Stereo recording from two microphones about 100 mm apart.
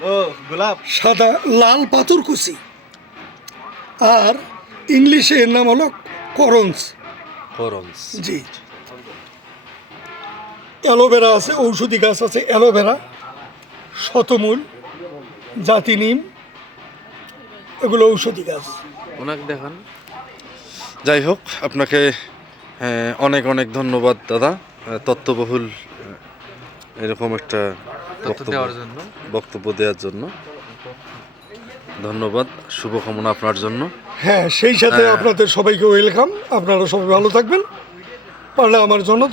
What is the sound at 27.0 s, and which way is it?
Speech, 25° right (ahead or behind).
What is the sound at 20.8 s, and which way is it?
Speech, 5° right (ahead or behind).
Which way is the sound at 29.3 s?
25° right (ahead or behind).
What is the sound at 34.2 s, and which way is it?
A man's voice, 45° right (ahead or behind).